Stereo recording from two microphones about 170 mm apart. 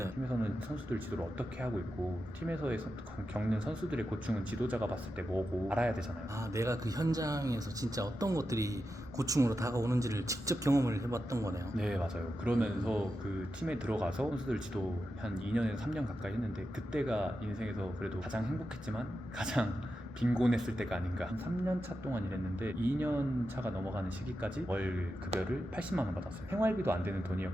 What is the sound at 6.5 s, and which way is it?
Speech, 20° right (ahead or behind).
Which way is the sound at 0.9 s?
10° right (ahead or behind).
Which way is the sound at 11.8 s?
5° right (ahead or behind).